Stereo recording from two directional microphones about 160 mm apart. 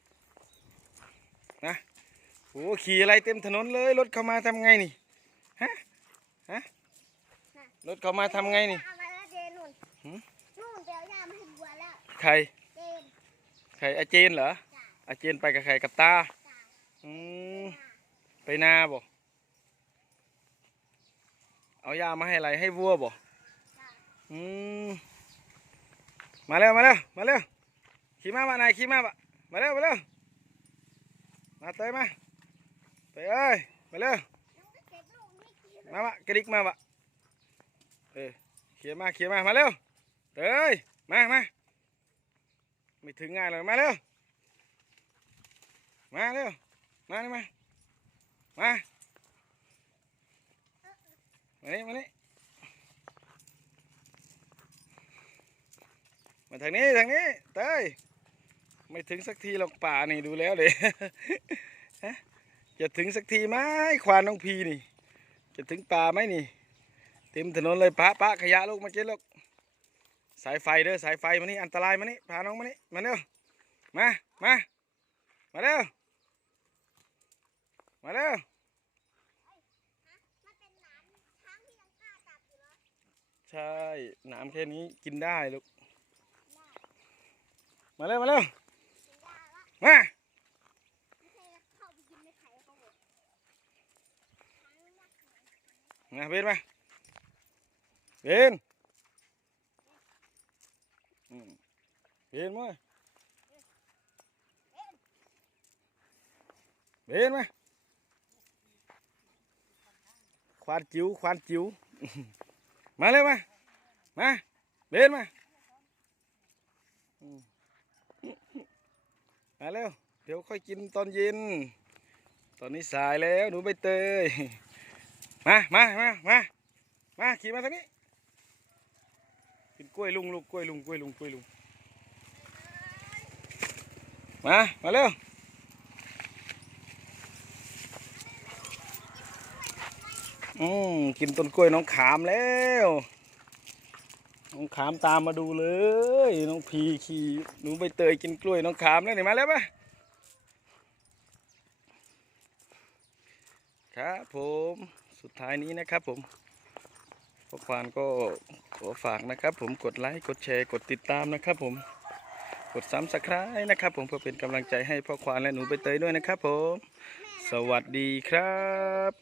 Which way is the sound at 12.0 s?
10° left (ahead or behind).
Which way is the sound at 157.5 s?
5° left (ahead or behind).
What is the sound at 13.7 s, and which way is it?
Speech, 5° left (ahead or behind).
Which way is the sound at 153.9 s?
Centre (ahead or behind).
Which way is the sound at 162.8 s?
10° left (ahead or behind).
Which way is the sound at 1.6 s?
10° left (ahead or behind).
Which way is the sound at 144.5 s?
30° left (ahead or behind).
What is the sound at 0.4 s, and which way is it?
Horse, 20° right (ahead or behind).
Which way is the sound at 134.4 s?
5° left (ahead or behind).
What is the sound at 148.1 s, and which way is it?
Speech, 5° left (ahead or behind).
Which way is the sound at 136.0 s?
75° left (ahead or behind).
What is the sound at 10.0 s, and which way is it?
Speech, 5° right (ahead or behind).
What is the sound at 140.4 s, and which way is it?
Speech, 20° left (ahead or behind).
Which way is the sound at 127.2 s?
15° left (ahead or behind).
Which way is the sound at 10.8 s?
15° right (ahead or behind).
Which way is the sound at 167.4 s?
10° left (ahead or behind).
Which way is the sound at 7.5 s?
5° left (ahead or behind).